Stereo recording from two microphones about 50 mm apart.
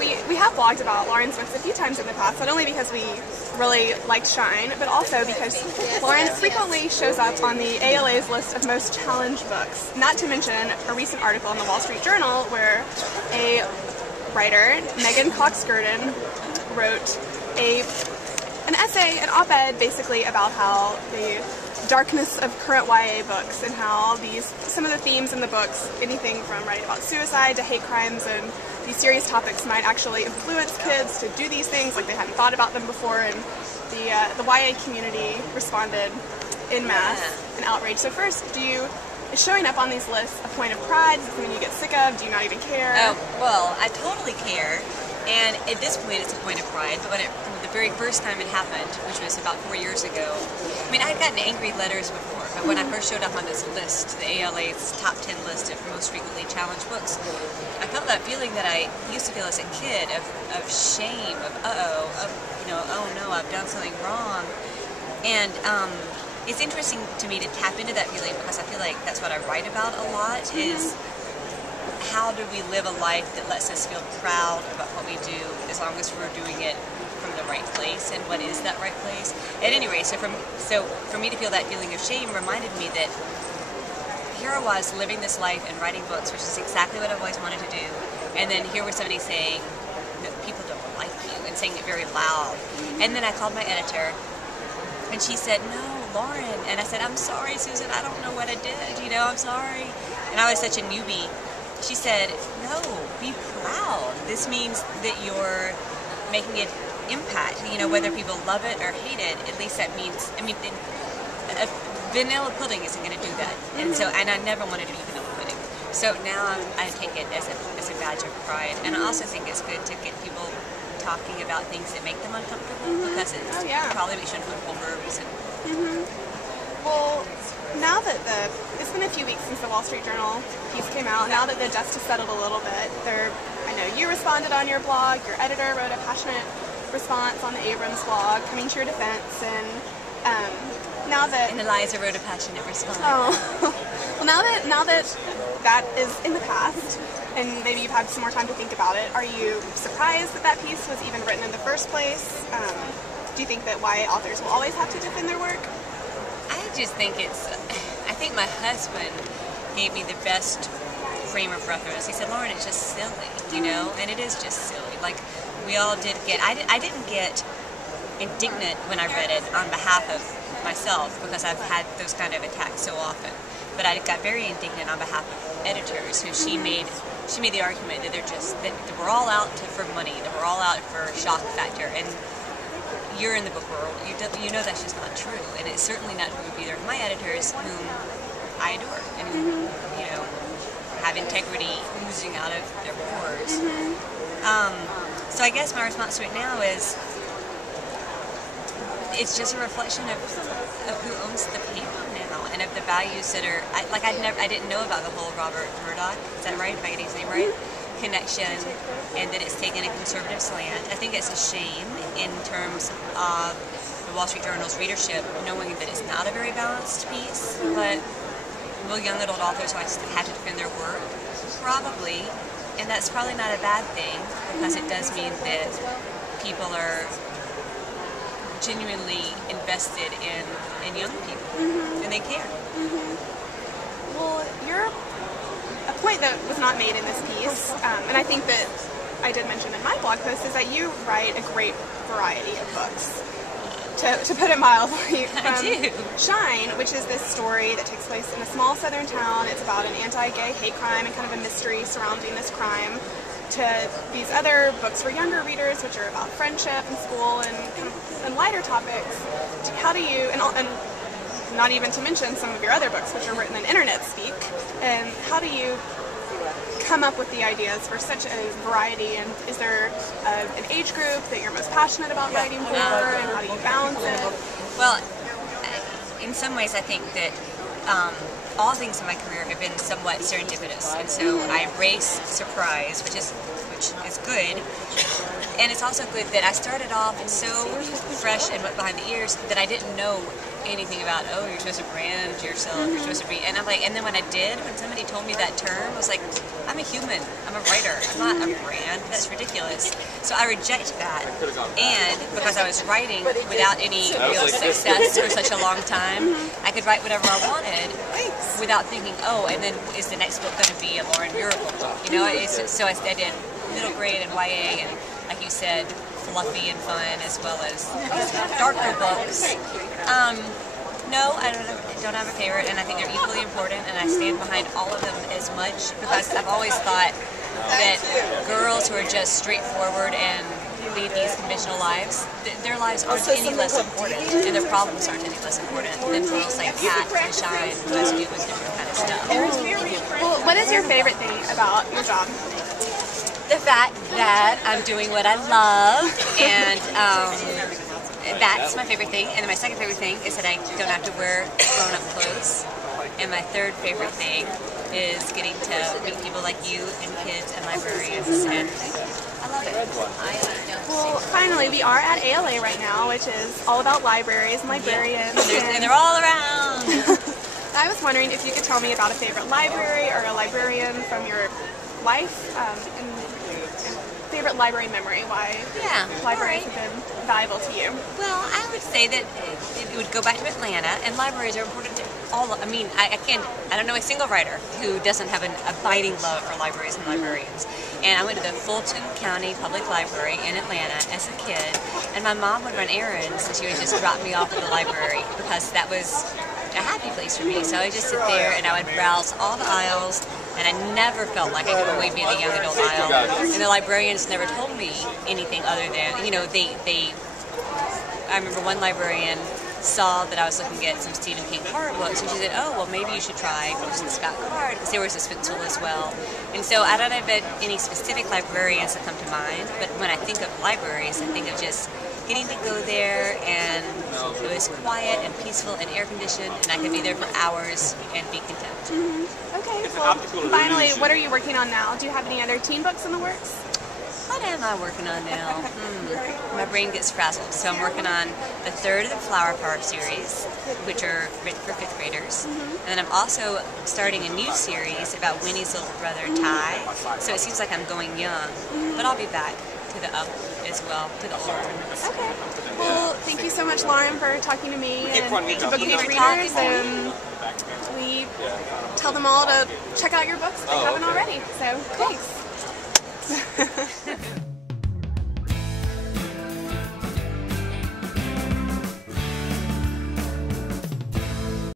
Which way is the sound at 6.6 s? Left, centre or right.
Left.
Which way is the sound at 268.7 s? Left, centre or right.
Left.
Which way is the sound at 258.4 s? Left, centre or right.
Left.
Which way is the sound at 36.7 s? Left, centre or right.
Left.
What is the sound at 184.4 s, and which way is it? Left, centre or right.
Speech, centre.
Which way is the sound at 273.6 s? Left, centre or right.
Left.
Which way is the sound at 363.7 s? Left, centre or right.
Left.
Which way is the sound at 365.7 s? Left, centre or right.
Centre.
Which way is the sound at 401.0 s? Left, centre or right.
Centre.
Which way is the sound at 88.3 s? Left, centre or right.
Centre.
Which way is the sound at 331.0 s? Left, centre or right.
Centre.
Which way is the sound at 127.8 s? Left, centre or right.
Left.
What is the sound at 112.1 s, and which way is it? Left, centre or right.
Speech, centre.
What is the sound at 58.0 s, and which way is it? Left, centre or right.
Speech, centre.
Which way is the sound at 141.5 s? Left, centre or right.
Centre.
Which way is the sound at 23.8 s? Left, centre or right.
Left.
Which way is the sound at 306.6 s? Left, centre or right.
Centre.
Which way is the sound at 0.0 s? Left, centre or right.
Left.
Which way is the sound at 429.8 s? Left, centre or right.
Left.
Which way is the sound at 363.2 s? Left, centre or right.
Left.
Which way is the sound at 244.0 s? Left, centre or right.
Left.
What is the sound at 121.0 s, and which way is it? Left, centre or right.
Speech, centre.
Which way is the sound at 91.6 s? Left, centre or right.
Centre.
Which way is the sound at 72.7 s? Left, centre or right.
Centre.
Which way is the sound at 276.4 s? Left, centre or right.
Centre.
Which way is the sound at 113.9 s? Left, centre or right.
Centre.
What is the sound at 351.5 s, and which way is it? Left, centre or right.
Speech, left.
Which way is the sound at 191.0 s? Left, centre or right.
Centre.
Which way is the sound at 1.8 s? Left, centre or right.
Left.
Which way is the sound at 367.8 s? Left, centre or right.
Left.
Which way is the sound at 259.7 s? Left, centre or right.
Left.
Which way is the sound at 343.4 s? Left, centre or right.
Centre.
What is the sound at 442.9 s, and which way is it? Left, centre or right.
Speech, centre.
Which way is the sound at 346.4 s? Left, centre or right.
Centre.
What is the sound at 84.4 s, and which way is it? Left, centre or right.
Speech, centre.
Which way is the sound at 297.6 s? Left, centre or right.
Left.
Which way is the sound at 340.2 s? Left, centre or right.
Left.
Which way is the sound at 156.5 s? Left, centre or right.
Centre.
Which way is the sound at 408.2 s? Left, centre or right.
Centre.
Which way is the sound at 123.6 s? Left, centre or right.
Left.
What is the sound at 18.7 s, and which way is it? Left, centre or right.
A woman's voice, left.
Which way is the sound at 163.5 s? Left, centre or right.
Centre.